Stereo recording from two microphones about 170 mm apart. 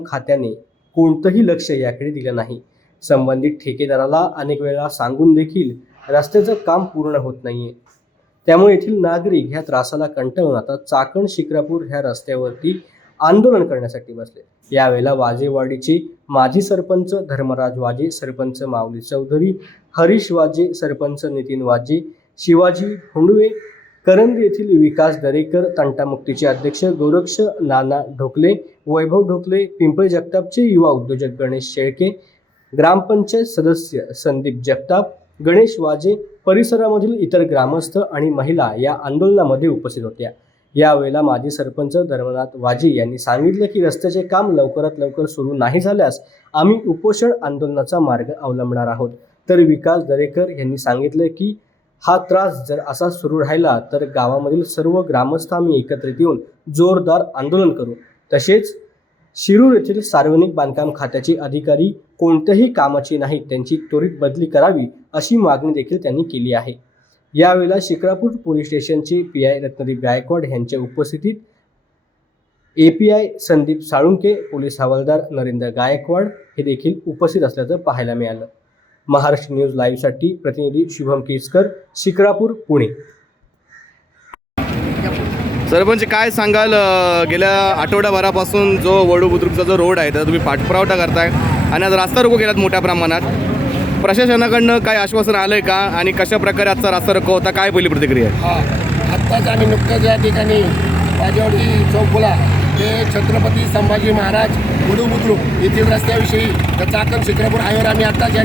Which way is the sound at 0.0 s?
20° left (ahead or behind).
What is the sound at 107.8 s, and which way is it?
Speech, centre (ahead or behind).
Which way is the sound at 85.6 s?
Centre (ahead or behind).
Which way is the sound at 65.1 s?
20° left (ahead or behind).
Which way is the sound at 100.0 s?
Centre (ahead or behind).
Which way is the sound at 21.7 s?
20° left (ahead or behind).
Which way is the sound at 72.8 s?
20° left (ahead or behind).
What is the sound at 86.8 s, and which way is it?
Speech, centre (ahead or behind).